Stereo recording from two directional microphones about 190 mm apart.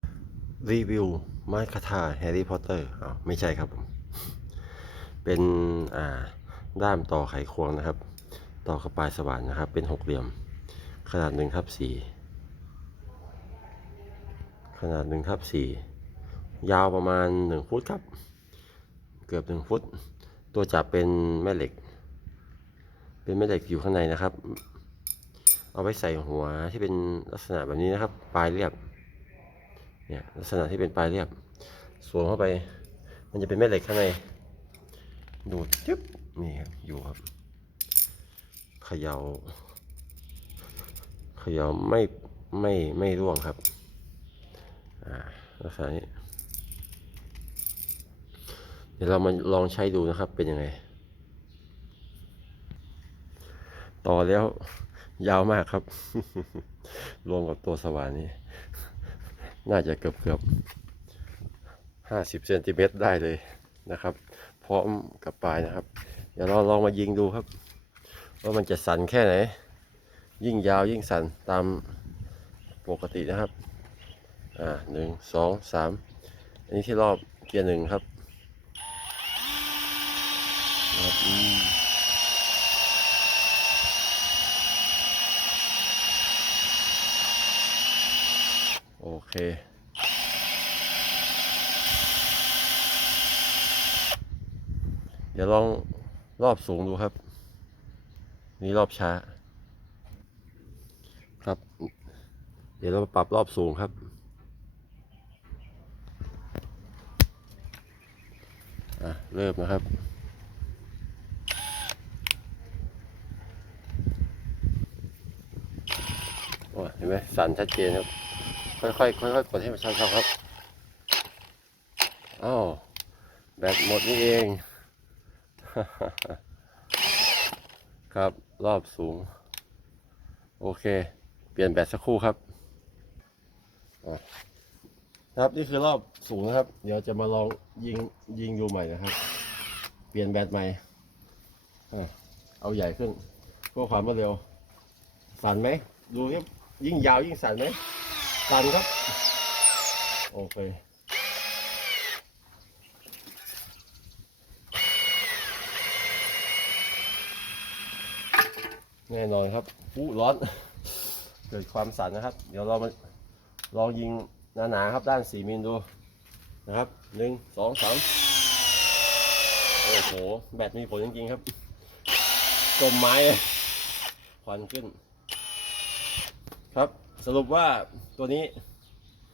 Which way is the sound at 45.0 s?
5° left (ahead or behind).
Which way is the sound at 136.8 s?
45° left (ahead or behind).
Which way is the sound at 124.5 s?
5° right (ahead or behind).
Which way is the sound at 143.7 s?
40° left (ahead or behind).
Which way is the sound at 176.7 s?
30° left (ahead or behind).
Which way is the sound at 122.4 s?
5° right (ahead or behind).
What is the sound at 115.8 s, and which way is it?
Mechanisms, 50° right (ahead or behind).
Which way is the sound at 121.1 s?
55° right (ahead or behind).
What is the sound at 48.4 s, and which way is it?
Speech, 5° left (ahead or behind).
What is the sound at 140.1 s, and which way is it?
Speech, 40° left (ahead or behind).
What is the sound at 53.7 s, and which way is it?
Speech, 5° left (ahead or behind).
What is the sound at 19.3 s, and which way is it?
Speech, 5° left (ahead or behind).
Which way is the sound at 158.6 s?
25° left (ahead or behind).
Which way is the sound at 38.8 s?
5° left (ahead or behind).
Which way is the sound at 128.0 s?
5° right (ahead or behind).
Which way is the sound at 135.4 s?
25° left (ahead or behind).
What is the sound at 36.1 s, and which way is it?
Speech, 5° left (ahead or behind).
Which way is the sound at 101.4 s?
Centre (ahead or behind).